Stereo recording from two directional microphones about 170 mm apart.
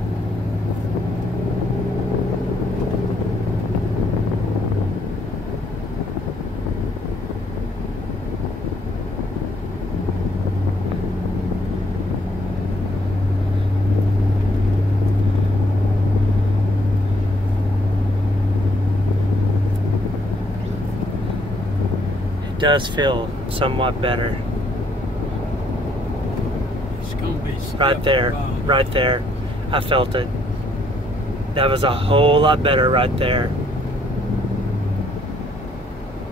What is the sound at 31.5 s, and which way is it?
Speech, 30° right (ahead or behind).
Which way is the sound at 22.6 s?
30° right (ahead or behind).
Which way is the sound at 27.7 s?
30° right (ahead or behind).